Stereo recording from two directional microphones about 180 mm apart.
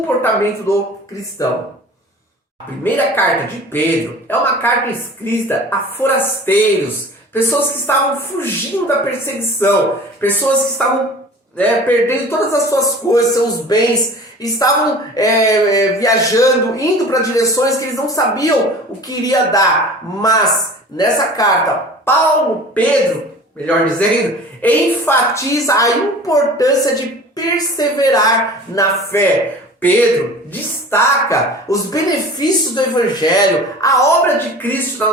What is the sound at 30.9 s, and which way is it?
A woman's voice, 15° left (ahead or behind).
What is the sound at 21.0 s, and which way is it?
A woman's voice, 20° left (ahead or behind).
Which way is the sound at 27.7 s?
20° left (ahead or behind).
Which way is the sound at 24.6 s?
10° left (ahead or behind).